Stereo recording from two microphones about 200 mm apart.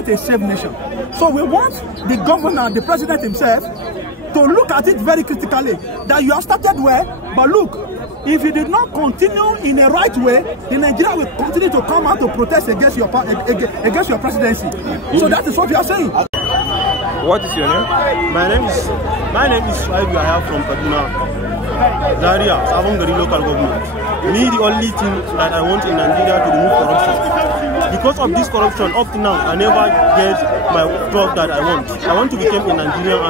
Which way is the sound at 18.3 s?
15° right (ahead or behind).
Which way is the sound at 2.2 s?
15° right (ahead or behind).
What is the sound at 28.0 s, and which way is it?
A man's voice, 15° right (ahead or behind).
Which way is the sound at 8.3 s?
20° right (ahead or behind).